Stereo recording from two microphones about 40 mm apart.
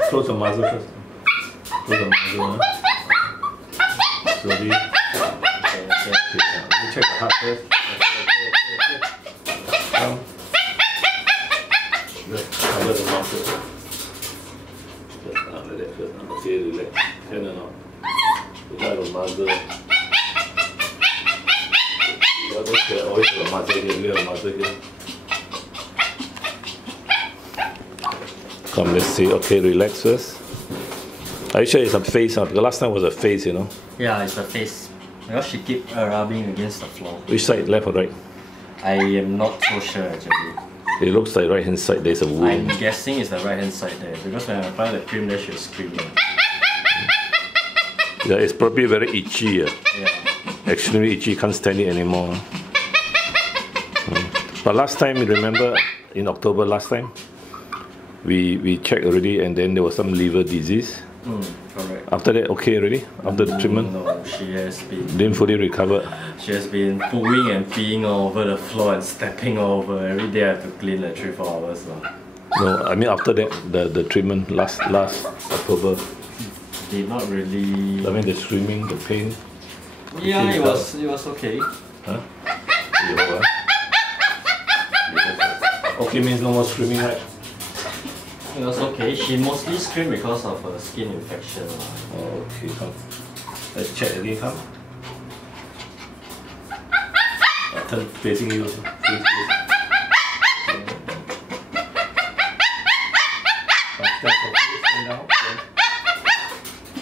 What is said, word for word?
说什么？说什么？说什么？说什么？Slowly. Okay, okay, okay. Let me check the heart first. Okay, okay, okay. Come. Good. Cover the mouth first. Just under that first. Okay, relax. Can or not? Without the muzzle. The other side always have a muzzle here. Little muzzle here. Come, let's see. Okay, relax first. Are you sure it's a face? Huh? Because last time was a face, you know? Yeah, it's a face. Because she keep uh, rubbing against the floor. Which side, left or right? I am not so sure actually. It looks like right hand side there's a wound. I'm guessing it's the right hand side there. Because when I apply the cream there, she was screaming. Yeah, it's probably very itchy. Yeah. yeah. Extremely itchy, can't stand it anymore. mm. But last time, remember, in October last time, we, we checked already and then there was some liver disease. Mm, correct. After that, okay already? After the treatment? No, she has been... Didn't fully recover? She has been pooing and peeing all over the floor and stepping all over. Every day I have to clean like three, four hours. So. No, I mean after that, the, the treatment last last October. Did not really... I mean the screaming, the pain? Yeah, it was, it was okay. Huh? You hold, huh? Okay means no more screaming, right? It was okay. She mostly screamed because of her skin infection. Oh, okay, come. Let's check again, come. I'll turn facing you. Face, face. Come, stand, stand down.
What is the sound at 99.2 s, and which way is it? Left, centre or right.
Dog, centre.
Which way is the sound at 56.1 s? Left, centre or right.
Left.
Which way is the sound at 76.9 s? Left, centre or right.
Centre.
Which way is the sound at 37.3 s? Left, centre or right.
Centre.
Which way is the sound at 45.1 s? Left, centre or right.
Centre.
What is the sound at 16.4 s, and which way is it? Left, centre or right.
Speech, centre.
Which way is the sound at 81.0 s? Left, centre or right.
Right.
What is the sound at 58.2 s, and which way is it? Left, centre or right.
Speech, left.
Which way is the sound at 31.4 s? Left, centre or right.
Centre.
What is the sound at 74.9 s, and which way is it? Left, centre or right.
Speech, left.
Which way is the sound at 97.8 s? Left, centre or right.
Centre.